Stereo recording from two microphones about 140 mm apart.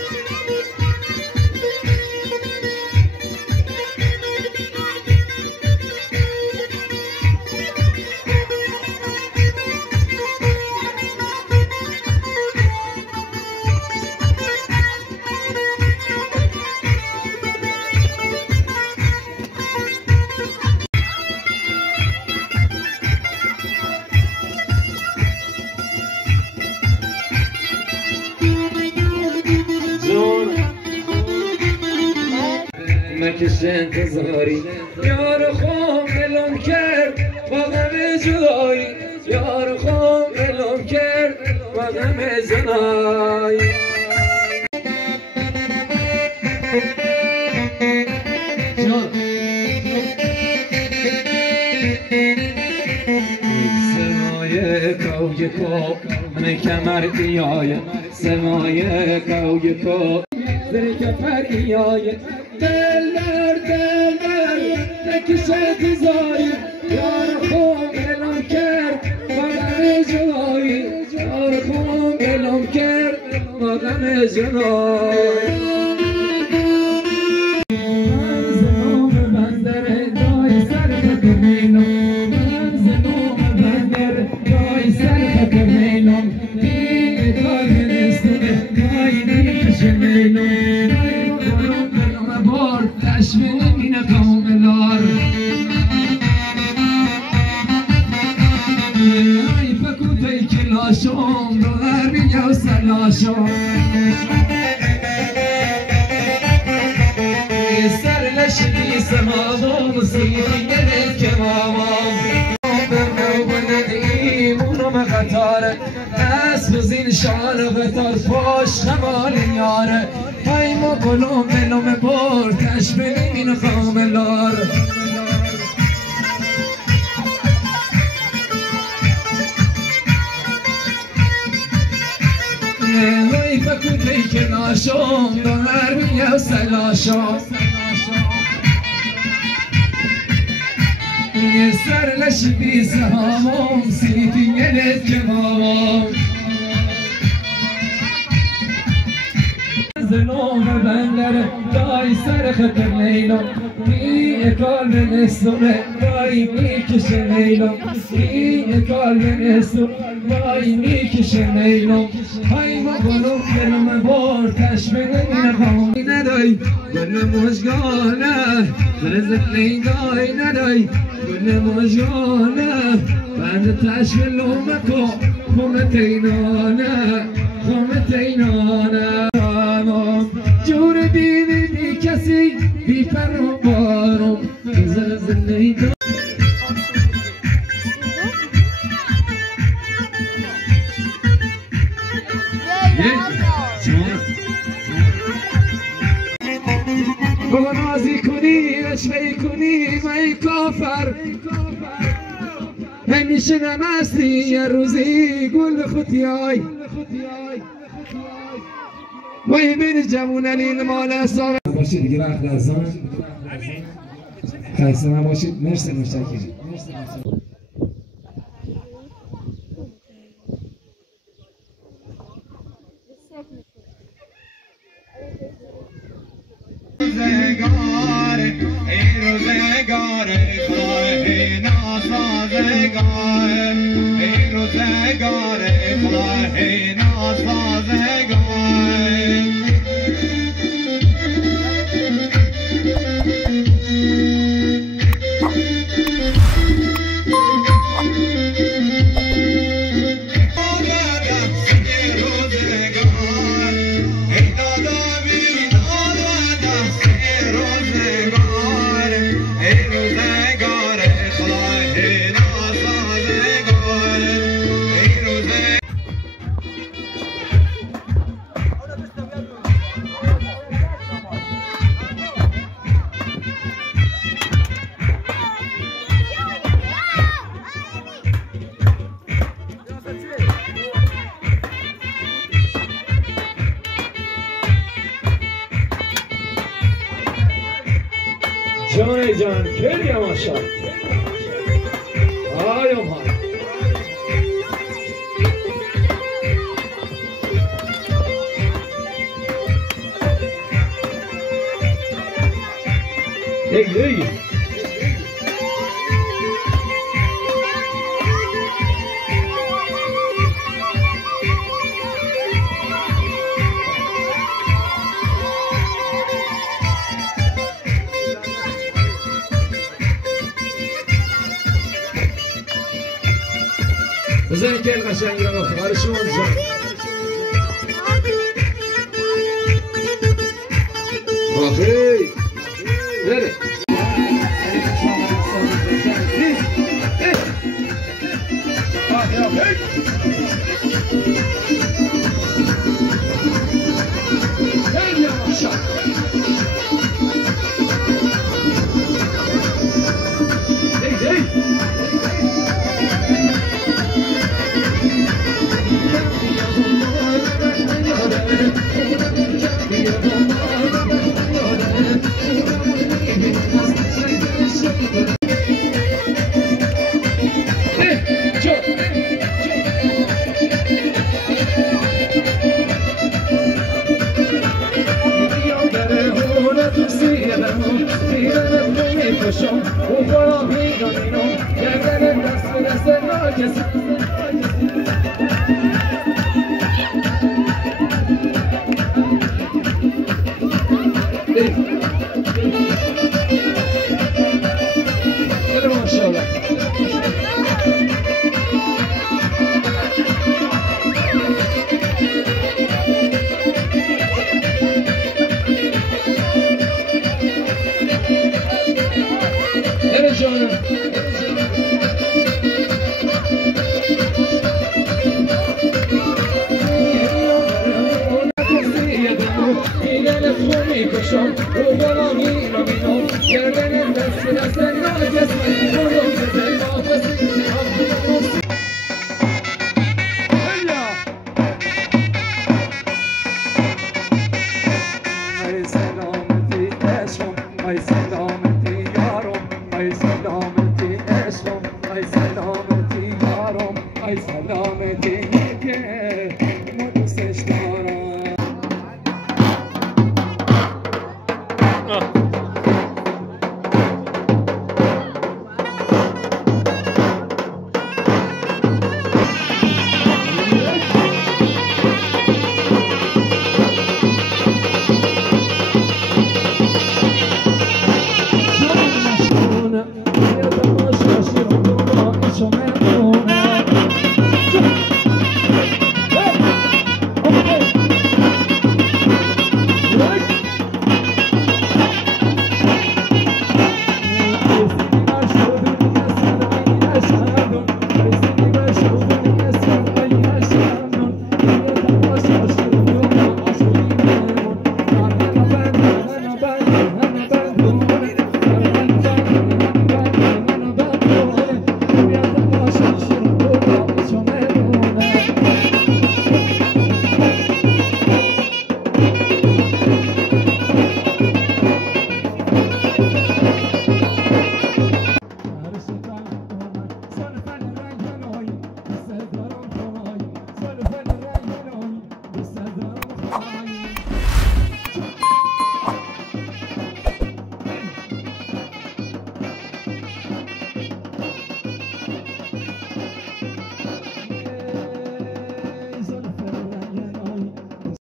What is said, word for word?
مکش انتظاری یار خوام اعلام کرد با غم جدایی یار خوام اعلام کرد با غم زنایی سمایه کوی کو من کمر ایایه سمایه کوی کو زر کفر ایایه دلر دلر نکش انتظاری یار خوام اعلام کرد با غم جدایی یار خوام اعلام کرد با غم جدایی من زنام بندر دای سر خط مینم من زنام بندر دای سر خط مینم دیگه کار نستونه دای نیکش مینم تشمین این قوم لار ای فکوتی کلاشم دو غربی و سلاشم سر لشنی سماوام سیدی گرد کمامام برنو بلدیم اونم خطاره اسب زین شان غطار پاش خمال یاره های ما کلوم بلوم بار تشبیلیم این خاملار های فکوتی که ناشم دو غربی و سلاشم سر لشبی سهامم سیفی گلت کمامم زنوم بندر دای سر خطر لیلم بی اکال نستونه دای میکش لیلم بی اکال نستونه دای میکش لیلم های مغلوم دلم بار تشبه این خواهی ندای گل مجگانه برزت لیدای ندای گل مجگانه بند تشبه لومکو خونه تینانه خونه تینانه جور دیدی بی کسی بی پر و بارم زلزل نیدم بابا نازی کنی عشقی کنی مای کافر همیشه نمستی یه روزی گل خودی آی وای بین جوونن این مال اصلا باشید دیگه وقت لازم خیلی سلام باشید مرسی مشترکیم روزگار ای روزگار خواهی ناسازگار ای روزگار خواهی ناسازگار جان جان خیلی یواشا آیم های یک دوی بزنید که قشنگی رو برای شما جان آخی بره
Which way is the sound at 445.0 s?
50° right (ahead or behind).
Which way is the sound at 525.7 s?
Centre (ahead or behind).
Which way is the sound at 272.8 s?
45° right (ahead or behind).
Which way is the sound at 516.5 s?
10° right (ahead or behind).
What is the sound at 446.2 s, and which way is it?
Music, 65° right (ahead or behind).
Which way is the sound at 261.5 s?
40° right (ahead or behind).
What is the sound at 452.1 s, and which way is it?
Music, centre (ahead or behind).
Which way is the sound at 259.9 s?
70° right (ahead or behind).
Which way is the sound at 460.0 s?
10° left (ahead or behind).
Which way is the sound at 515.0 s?
35° right (ahead or behind).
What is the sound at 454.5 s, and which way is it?
Music, centre (ahead or behind).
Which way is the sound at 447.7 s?
80° right.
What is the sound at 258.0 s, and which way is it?
Music, 90° right.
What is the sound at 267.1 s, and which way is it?
Music, 50° right (ahead or behind).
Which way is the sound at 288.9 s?
50° right (ahead or behind).